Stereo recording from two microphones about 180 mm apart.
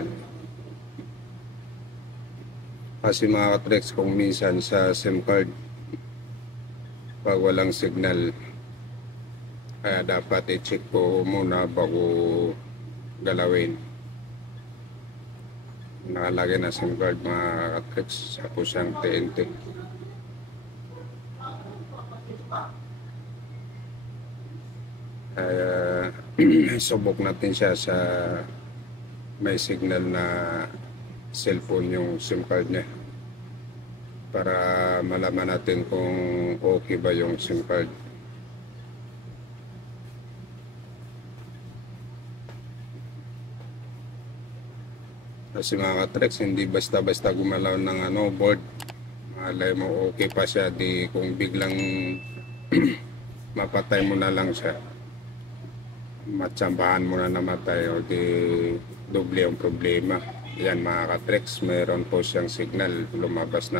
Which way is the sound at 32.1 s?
60° left (ahead or behind).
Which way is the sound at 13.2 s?
60° left (ahead or behind).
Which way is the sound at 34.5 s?
65° left (ahead or behind).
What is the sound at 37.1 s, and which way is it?
Speech, 60° left (ahead or behind).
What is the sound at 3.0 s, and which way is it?
Speech, 60° left (ahead or behind).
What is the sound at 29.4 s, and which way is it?
Speech, 60° left (ahead or behind).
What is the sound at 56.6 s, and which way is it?
Speech, 60° left (ahead or behind).